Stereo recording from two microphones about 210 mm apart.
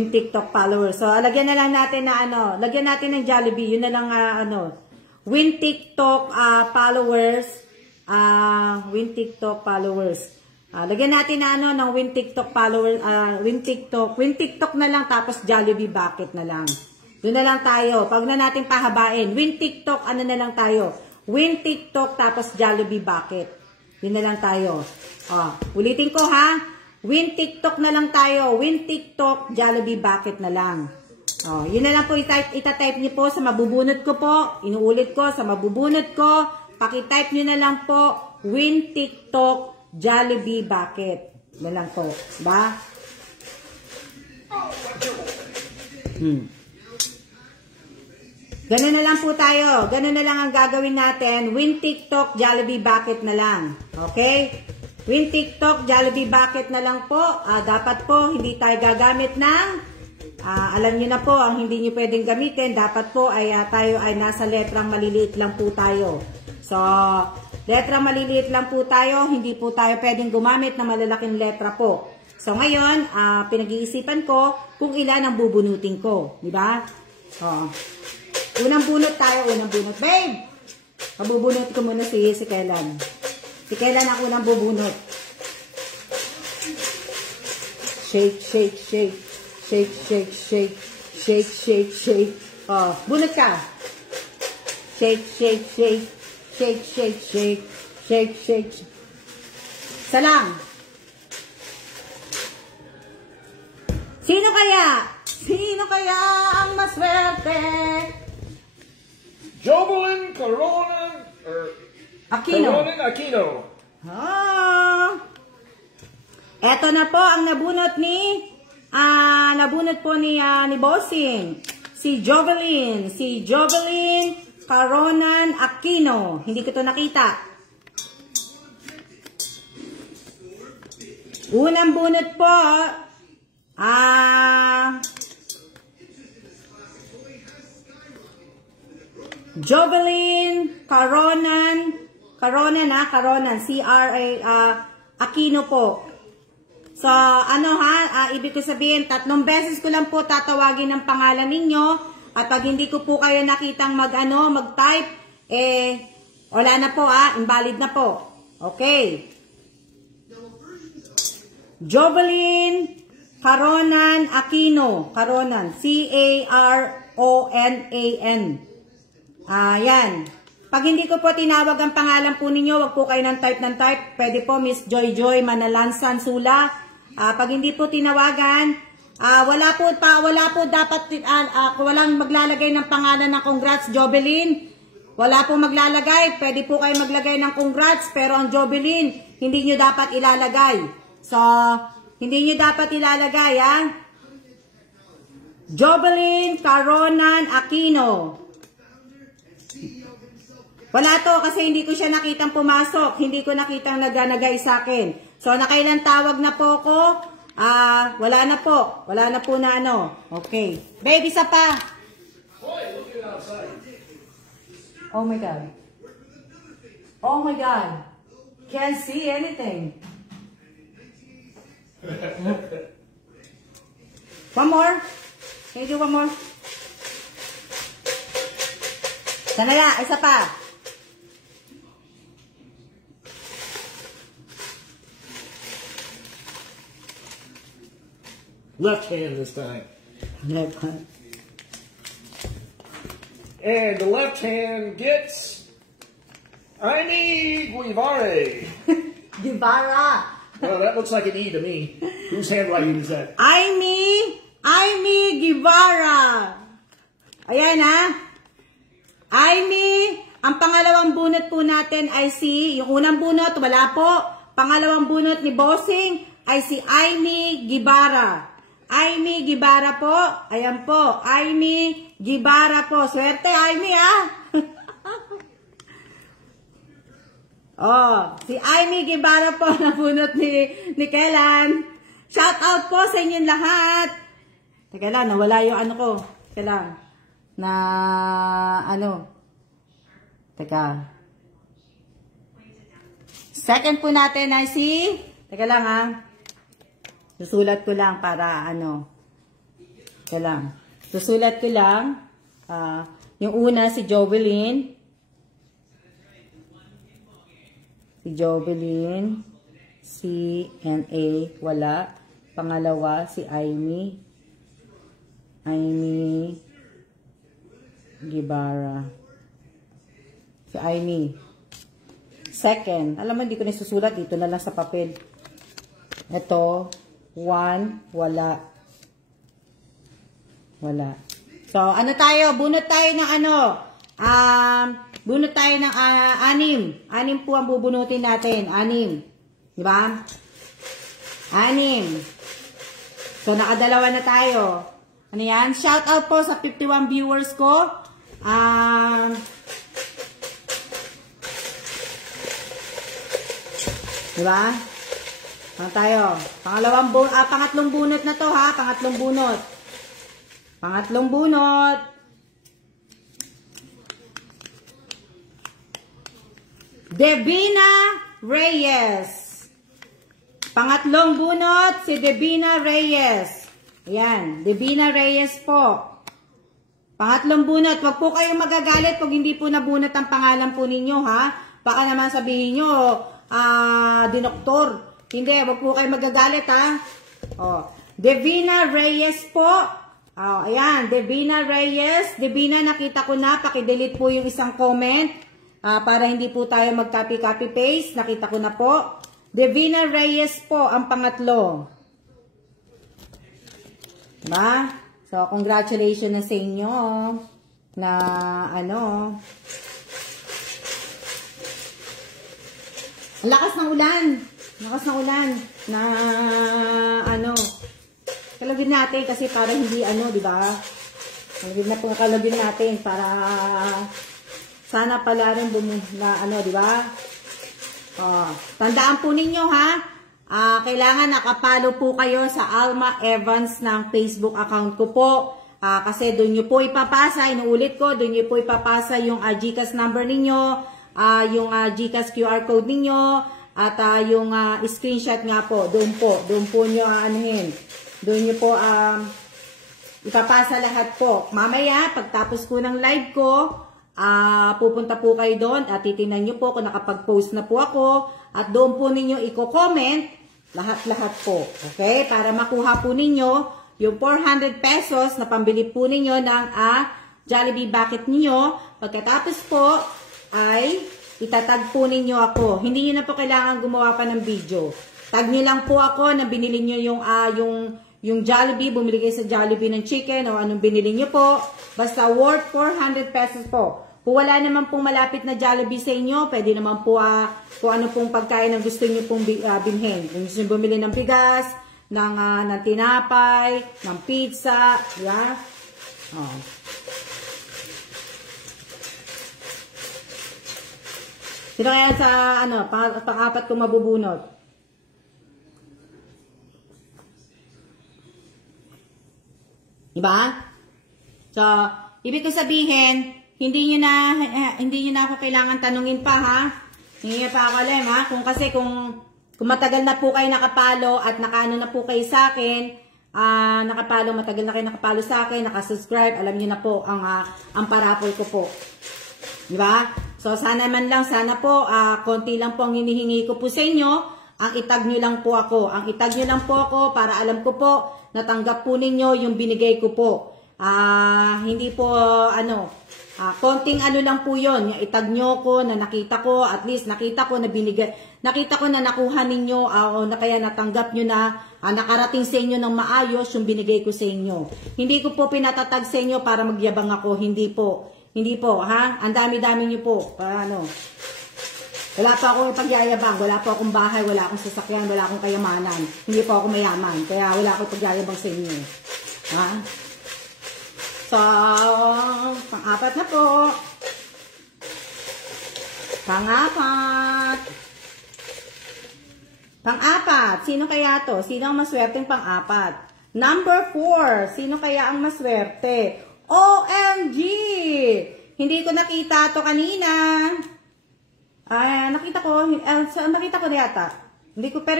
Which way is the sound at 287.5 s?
15° right (ahead or behind).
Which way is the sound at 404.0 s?
25° left (ahead or behind).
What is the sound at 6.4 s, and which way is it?
A woman's voice, 10° right (ahead or behind).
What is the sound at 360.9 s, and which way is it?
A woman's voice, 15° right (ahead or behind).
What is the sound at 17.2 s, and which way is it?
A woman's voice, 10° right (ahead or behind).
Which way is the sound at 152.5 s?
10° right (ahead or behind).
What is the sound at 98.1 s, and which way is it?
A man's voice, 10° right (ahead or behind).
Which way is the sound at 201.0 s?
10° right (ahead or behind).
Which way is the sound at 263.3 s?
35° left (ahead or behind).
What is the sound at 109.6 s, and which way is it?
A man's voice, 10° right (ahead or behind).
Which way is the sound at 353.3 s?
Centre (ahead or behind).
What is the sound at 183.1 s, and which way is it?
A woman's voice, 30° left (ahead or behind).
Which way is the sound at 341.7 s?
15° right (ahead or behind).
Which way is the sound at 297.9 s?
10° right (ahead or behind).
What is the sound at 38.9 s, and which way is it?
A woman's voice, 10° right (ahead or behind).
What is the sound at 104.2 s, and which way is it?
A man's voice, 10° right (ahead or behind).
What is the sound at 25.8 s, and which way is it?
A woman's voice, 10° right (ahead or behind).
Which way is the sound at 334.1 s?
15° right (ahead or behind).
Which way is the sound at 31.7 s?
10° right (ahead or behind).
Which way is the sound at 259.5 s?
30° left (ahead or behind).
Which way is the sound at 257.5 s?
10° right (ahead or behind).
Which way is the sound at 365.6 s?
15° right (ahead or behind).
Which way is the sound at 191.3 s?
15° right (ahead or behind).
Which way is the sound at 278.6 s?
10° right (ahead or behind).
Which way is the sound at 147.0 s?
10° right (ahead or behind).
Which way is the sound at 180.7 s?
30° left (ahead or behind).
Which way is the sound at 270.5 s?
10° right (ahead or behind).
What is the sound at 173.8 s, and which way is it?
A man's voice, 10° right (ahead or behind).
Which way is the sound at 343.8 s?
15° right (ahead or behind).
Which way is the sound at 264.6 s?
10° right (ahead or behind).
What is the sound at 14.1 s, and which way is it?
A woman's voice, 10° right (ahead or behind).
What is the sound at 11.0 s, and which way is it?
A woman's voice, 10° right (ahead or behind).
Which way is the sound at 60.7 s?
10° right (ahead or behind).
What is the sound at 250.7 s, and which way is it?
Female singing, 15° right (ahead or behind).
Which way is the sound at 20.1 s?
10° right (ahead or behind).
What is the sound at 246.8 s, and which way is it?
Female singing, 10° right (ahead or behind).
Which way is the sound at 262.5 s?
10° right (ahead or behind).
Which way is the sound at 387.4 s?
30° left (ahead or behind).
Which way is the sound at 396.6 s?
20° right (ahead or behind).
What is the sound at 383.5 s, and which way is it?
A woman's voice, 15° right (ahead or behind).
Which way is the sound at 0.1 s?
10° right (ahead or behind).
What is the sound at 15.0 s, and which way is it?
A woman's voice, 30° left (ahead or behind).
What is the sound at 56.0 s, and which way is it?
A man's voice, 10° right (ahead or behind).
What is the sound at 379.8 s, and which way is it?
Speech, 20° right (ahead or behind).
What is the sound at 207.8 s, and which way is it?
A woman's voice, 10° right (ahead or behind).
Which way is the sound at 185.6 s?
10° right (ahead or behind).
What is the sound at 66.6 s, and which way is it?
A man's voice, 10° right (ahead or behind).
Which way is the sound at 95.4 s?
10° right (ahead or behind).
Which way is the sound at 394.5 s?
20° right (ahead or behind).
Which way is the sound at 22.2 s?
10° right (ahead or behind).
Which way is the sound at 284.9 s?
15° right (ahead or behind).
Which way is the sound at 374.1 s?
15° right (ahead or behind).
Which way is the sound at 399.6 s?
15° right (ahead or behind).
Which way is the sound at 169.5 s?
10° right (ahead or behind).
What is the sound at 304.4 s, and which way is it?
Speech, 30° left (ahead or behind).